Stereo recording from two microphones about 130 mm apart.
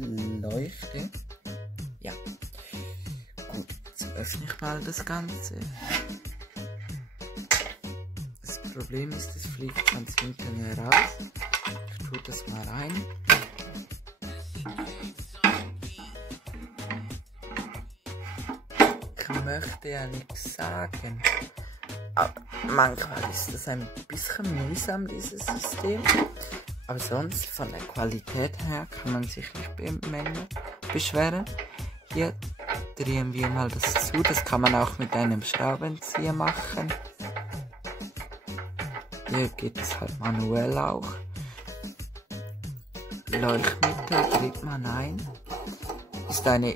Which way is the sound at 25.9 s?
20° left (ahead or behind).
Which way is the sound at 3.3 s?
25° left (ahead or behind).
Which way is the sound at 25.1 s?
80° left.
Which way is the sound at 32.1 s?
Centre (ahead or behind).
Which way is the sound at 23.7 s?
35° left (ahead or behind).